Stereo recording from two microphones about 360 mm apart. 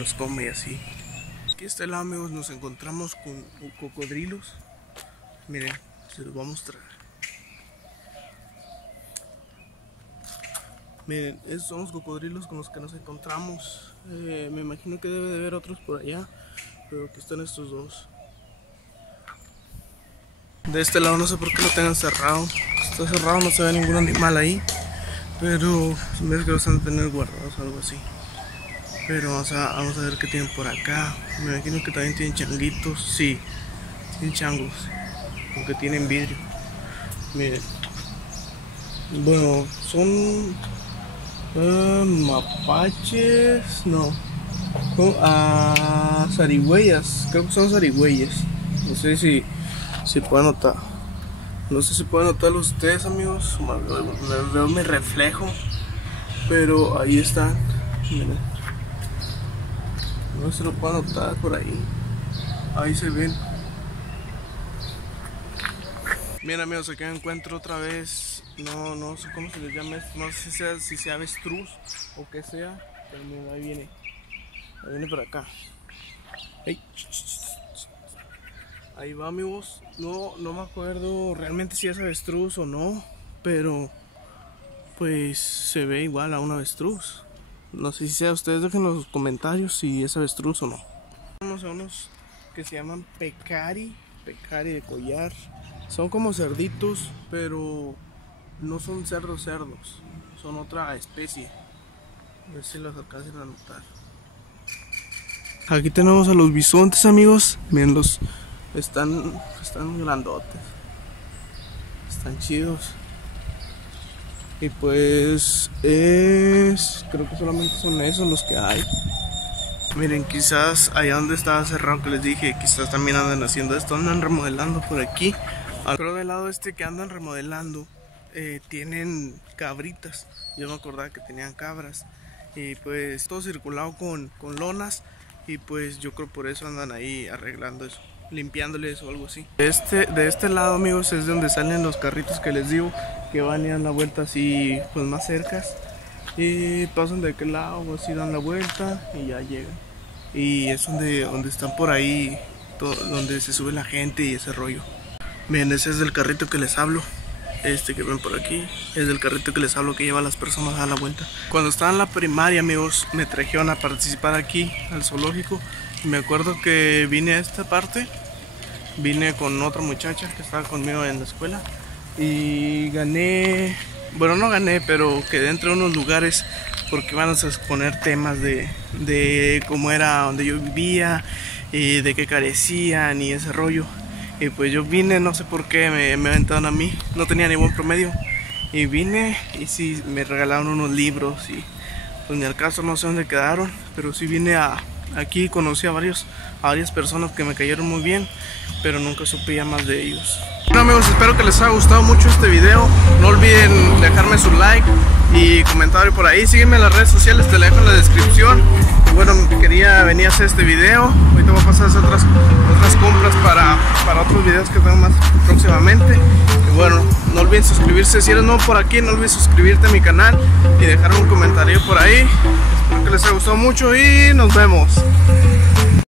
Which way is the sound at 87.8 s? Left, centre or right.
Centre.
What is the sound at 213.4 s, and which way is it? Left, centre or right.
Speech, centre.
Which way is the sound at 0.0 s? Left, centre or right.
Centre.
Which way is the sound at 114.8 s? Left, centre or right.
Centre.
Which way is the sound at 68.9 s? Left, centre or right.
Centre.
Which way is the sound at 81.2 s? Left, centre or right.
Left.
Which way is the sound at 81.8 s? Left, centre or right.
Left.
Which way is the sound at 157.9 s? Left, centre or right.
Centre.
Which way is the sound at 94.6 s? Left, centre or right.
Left.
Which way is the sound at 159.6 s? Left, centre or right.
Centre.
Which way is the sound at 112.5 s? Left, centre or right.
Centre.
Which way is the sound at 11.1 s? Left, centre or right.
Centre.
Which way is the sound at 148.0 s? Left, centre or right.
Centre.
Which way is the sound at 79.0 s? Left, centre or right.
Centre.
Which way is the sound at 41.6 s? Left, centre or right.
Left.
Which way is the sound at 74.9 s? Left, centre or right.
Left.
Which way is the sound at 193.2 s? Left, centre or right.
Centre.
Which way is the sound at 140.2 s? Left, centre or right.
Centre.